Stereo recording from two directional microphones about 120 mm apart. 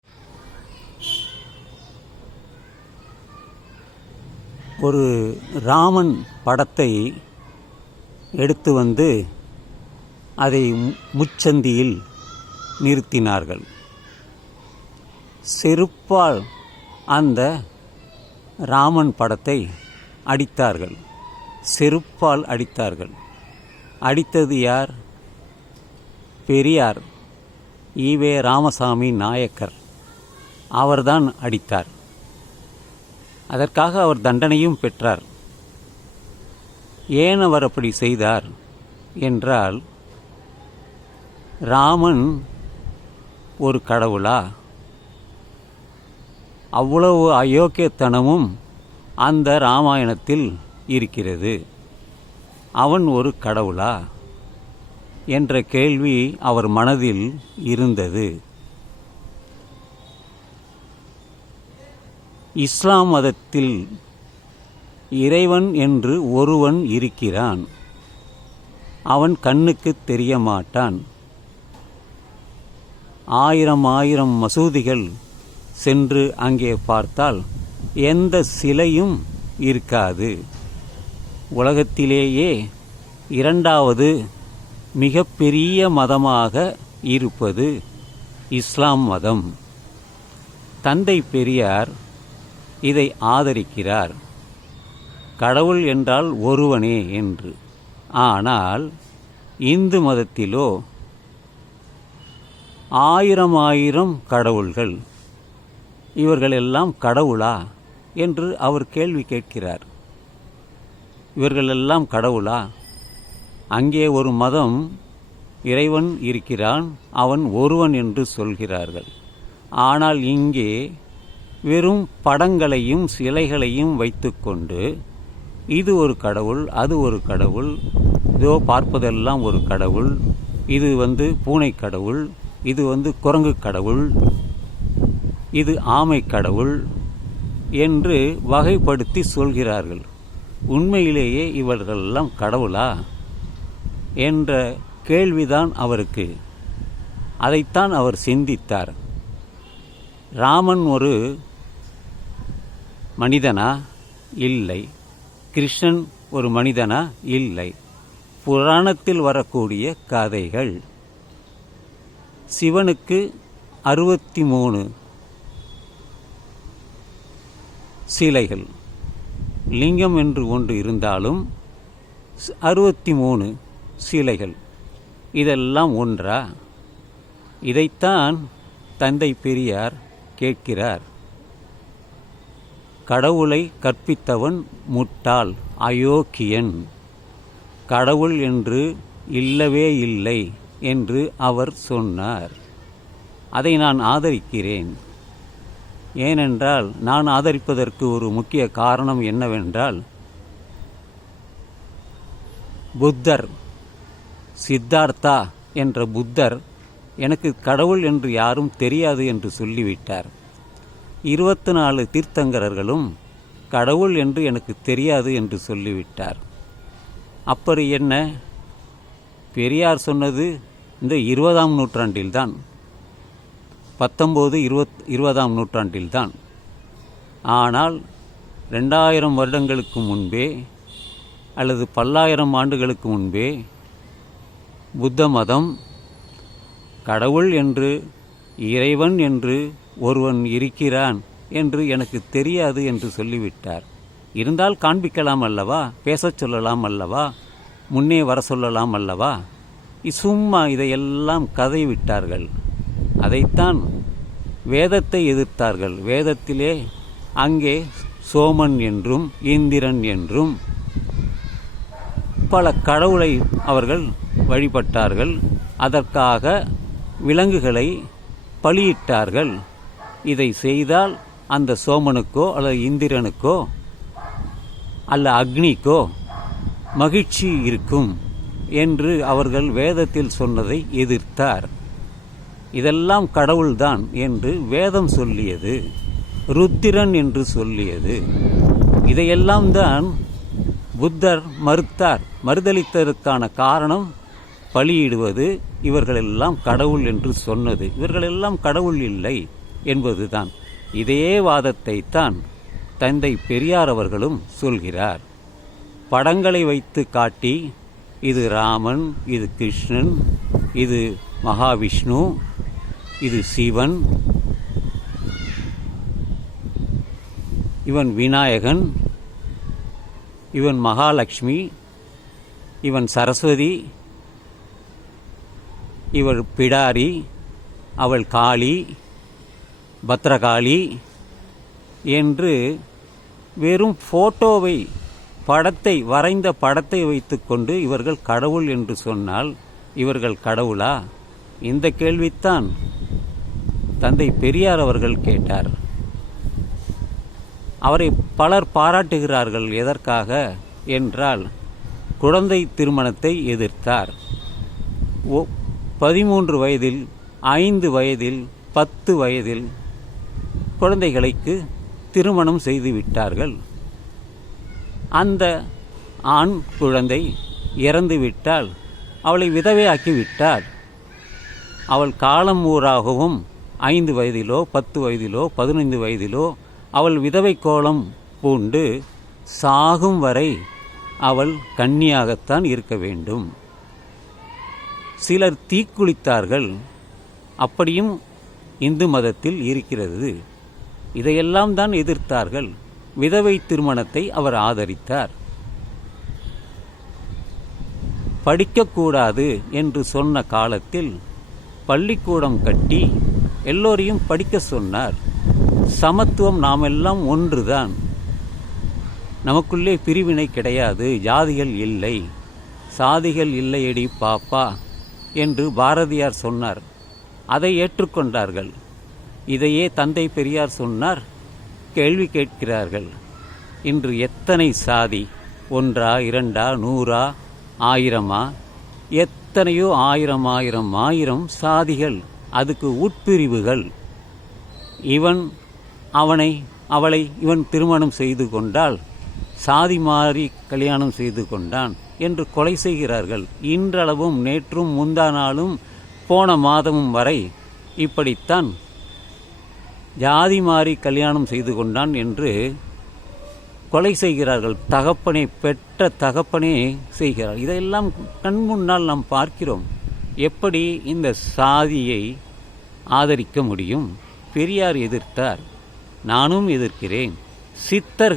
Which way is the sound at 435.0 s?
15° left (ahead or behind).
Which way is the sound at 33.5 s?
10° left (ahead or behind).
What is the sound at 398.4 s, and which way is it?
Speech, 15° left (ahead or behind).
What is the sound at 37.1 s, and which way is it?
Speech, 15° left (ahead or behind).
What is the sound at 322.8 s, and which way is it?
A man's voice, 20° left (ahead or behind).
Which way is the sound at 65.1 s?
15° left (ahead or behind).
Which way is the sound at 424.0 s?
15° left (ahead or behind).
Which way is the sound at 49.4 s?
15° left (ahead or behind).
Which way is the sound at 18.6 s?
20° left (ahead or behind).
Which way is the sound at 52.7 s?
15° left (ahead or behind).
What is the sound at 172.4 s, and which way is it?
A man's voice, 20° left (ahead or behind).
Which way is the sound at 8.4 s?
25° left (ahead or behind).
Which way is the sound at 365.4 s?
15° left (ahead or behind).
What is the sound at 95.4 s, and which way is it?
A man's voice, 15° left (ahead or behind).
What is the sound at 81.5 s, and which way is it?
Speech, 15° left (ahead or behind).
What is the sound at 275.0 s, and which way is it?
Speech, 15° left (ahead or behind).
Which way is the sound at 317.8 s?
20° left (ahead or behind).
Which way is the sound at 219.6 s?
15° left (ahead or behind).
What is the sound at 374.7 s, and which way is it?
Speech, 20° left (ahead or behind).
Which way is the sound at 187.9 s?
15° left (ahead or behind).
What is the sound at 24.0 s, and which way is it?
Speech, 20° left (ahead or behind).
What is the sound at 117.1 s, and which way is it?
Speech, 15° left (ahead or behind).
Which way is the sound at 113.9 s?
20° left (ahead or behind).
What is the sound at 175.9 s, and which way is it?
A man's voice, 20° left (ahead or behind).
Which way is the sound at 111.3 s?
10° left (ahead or behind).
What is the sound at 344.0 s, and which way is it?
Speech, 15° left (ahead or behind).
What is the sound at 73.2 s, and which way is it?
A man's voice, 15° left (ahead or behind).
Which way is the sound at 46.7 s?
10° left (ahead or behind).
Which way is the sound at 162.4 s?
20° left (ahead or behind).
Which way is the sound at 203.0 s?
20° left (ahead or behind).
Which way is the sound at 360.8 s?
15° left (ahead or behind).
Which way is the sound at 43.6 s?
15° left (ahead or behind).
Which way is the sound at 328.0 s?
20° left (ahead or behind).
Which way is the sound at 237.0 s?
10° left (ahead or behind).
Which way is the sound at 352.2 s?
15° left (ahead or behind).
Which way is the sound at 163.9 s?
20° left (ahead or behind).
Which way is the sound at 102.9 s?
15° left (ahead or behind).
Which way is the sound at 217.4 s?
20° left (ahead or behind).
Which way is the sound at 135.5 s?
15° left (ahead or behind).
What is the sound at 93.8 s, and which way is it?
A man's voice, 10° left (ahead or behind).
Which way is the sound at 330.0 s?
15° left (ahead or behind).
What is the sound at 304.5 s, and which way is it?
A man's voice, 15° left (ahead or behind).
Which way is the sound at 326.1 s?
20° left (ahead or behind).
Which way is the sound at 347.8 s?
15° left (ahead or behind).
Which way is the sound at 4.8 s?
25° left (ahead or behind).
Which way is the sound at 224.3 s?
25° left (ahead or behind).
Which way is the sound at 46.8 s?
20° left (ahead or behind).